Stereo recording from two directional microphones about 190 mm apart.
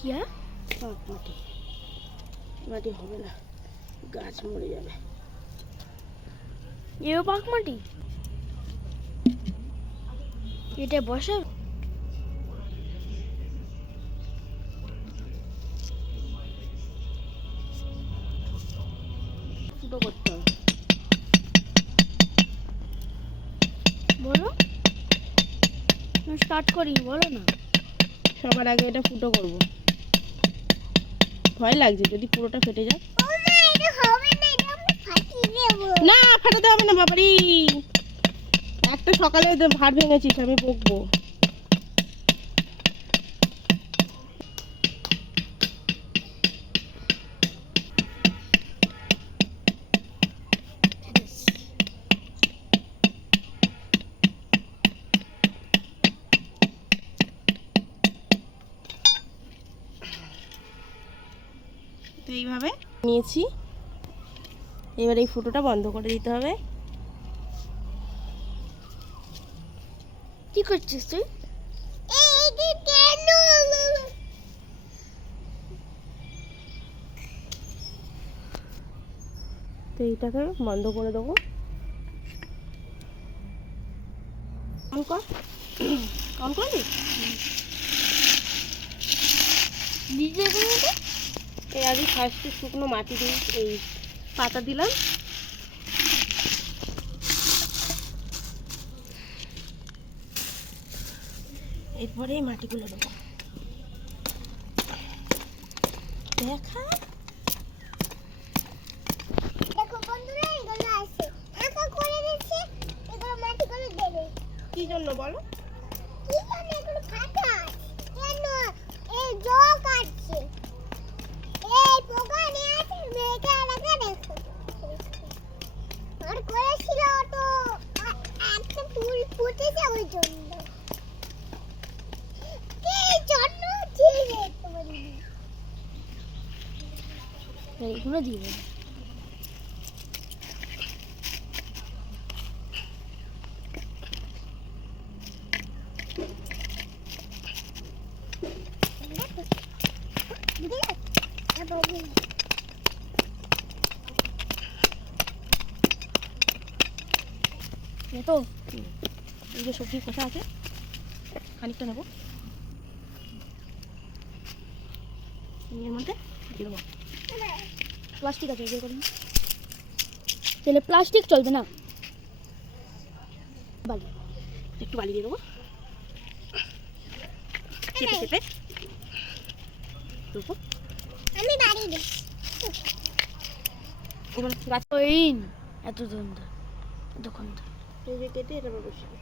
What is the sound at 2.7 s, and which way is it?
Speech, 10° right (ahead or behind).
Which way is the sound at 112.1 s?
25° right (ahead or behind).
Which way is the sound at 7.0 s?
10° right (ahead or behind).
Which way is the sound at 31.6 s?
20° left (ahead or behind).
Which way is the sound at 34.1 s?
10° right (ahead or behind).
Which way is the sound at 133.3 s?
20° right (ahead or behind).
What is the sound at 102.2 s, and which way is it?
Speech, 40° right (ahead or behind).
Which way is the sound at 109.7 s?
10° right (ahead or behind).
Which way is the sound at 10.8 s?
Centre (ahead or behind).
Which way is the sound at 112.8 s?
10° right (ahead or behind).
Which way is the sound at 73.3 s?
25° right (ahead or behind).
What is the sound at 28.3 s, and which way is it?
Speech, 20° left (ahead or behind).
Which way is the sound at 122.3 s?
20° right (ahead or behind).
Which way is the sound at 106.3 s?
35° right (ahead or behind).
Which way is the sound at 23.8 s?
Centre (ahead or behind).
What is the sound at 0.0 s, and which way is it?
Speech, 10° right (ahead or behind).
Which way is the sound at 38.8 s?
25° left (ahead or behind).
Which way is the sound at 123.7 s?
10° right (ahead or behind).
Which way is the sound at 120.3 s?
15° right (ahead or behind).